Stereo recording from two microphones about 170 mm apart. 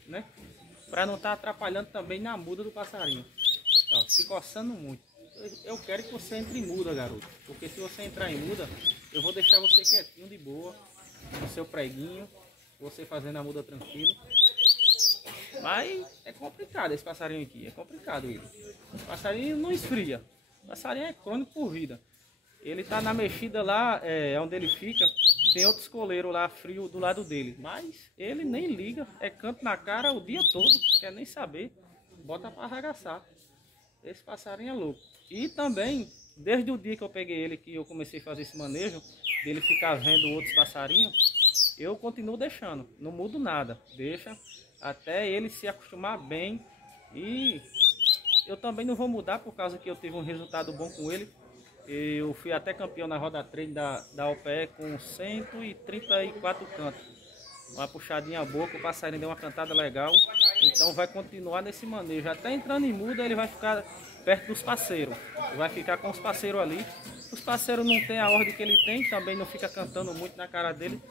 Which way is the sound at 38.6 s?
15° left (ahead or behind).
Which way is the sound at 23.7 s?
5° left (ahead or behind).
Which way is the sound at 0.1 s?
5° left (ahead or behind).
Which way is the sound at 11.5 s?
5° left (ahead or behind).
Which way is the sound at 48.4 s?
10° left (ahead or behind).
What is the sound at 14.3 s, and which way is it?
Bird, 25° right (ahead or behind).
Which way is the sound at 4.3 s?
5° left (ahead or behind).